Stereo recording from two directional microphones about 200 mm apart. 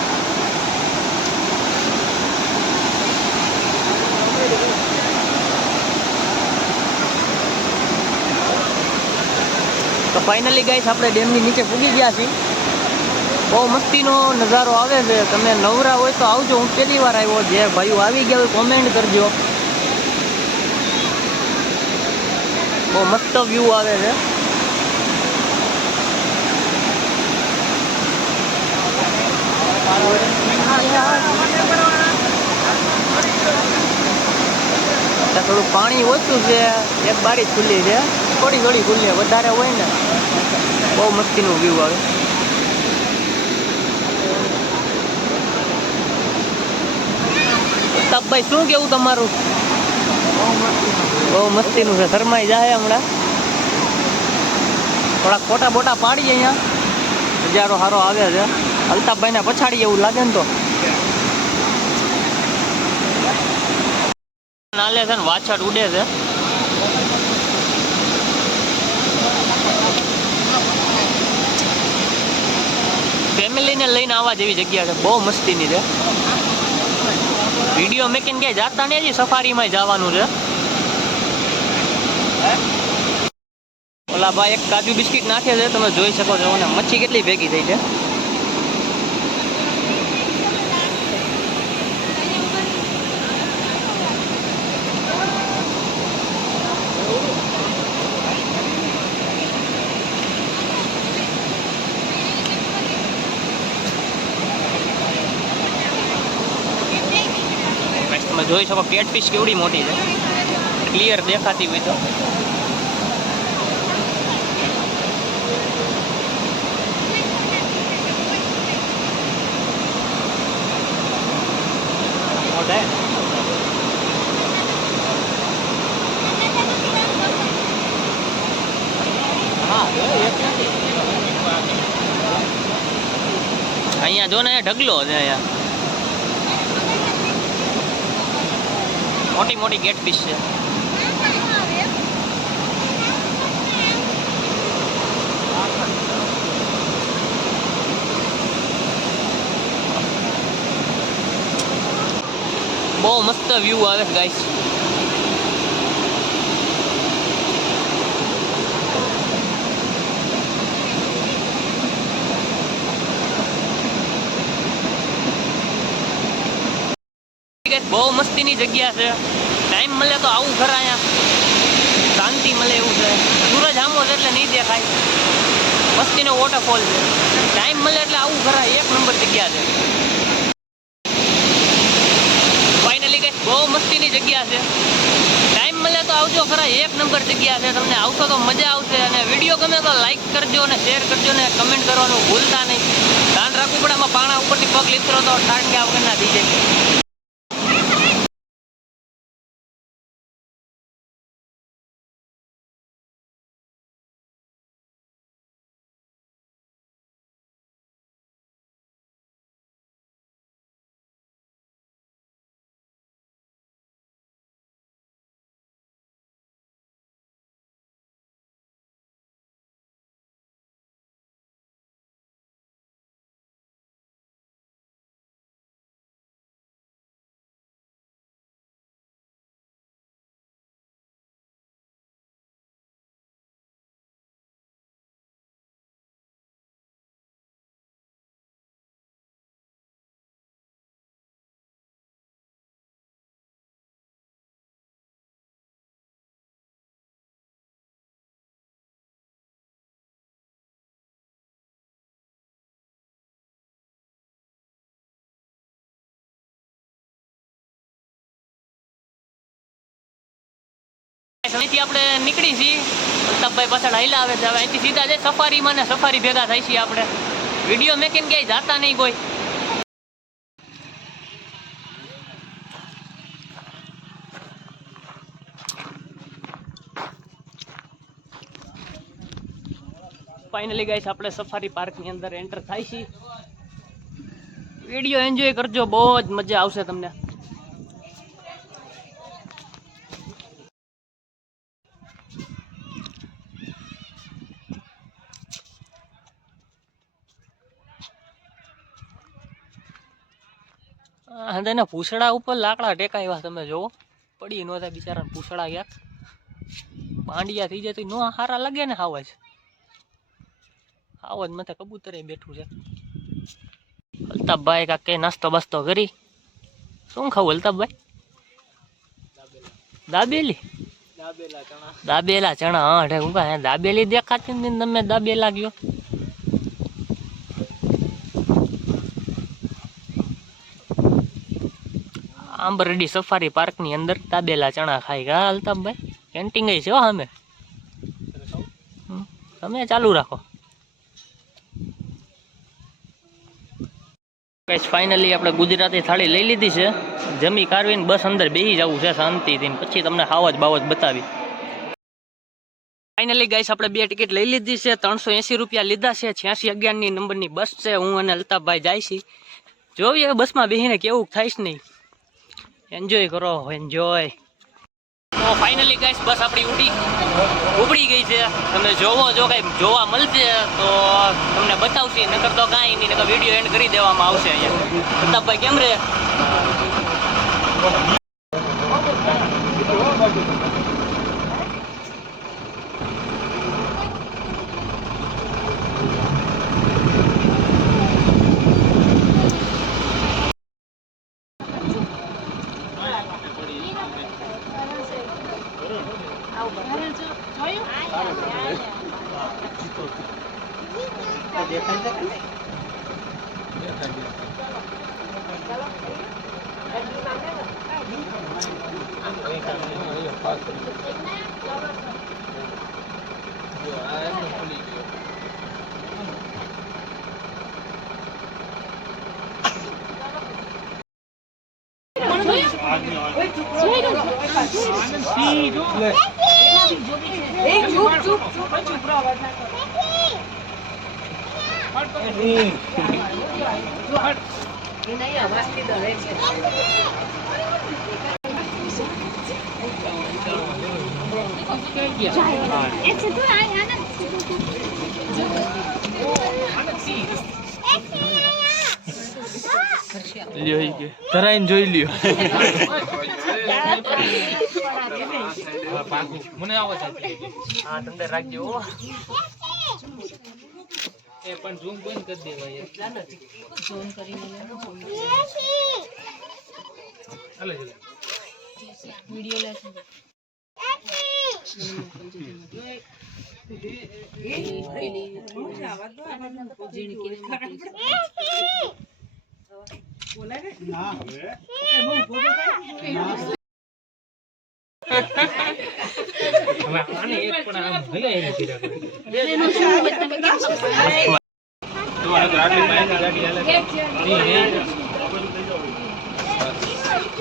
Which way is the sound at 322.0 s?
Centre (ahead or behind).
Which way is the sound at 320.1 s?
Centre (ahead or behind).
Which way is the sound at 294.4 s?
40° right (ahead or behind).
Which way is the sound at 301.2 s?
5° right (ahead or behind).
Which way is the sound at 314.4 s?
Centre (ahead or behind).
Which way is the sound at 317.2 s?
Centre (ahead or behind).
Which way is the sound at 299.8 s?
45° right (ahead or behind).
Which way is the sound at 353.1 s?
10° left (ahead or behind).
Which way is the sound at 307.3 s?
5° right (ahead or behind).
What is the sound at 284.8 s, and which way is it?
Speech, 5° left (ahead or behind).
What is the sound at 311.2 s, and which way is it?
Speech, 5° right (ahead or behind).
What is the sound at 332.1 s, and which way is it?
Speech, 5° right (ahead or behind).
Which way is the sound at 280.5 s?
5° left (ahead or behind).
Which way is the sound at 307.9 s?
10° right (ahead or behind).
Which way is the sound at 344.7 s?
10° left (ahead or behind).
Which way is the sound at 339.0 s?
10° right (ahead or behind).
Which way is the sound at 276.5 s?
10° right (ahead or behind).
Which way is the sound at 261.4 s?
5° left (ahead or behind).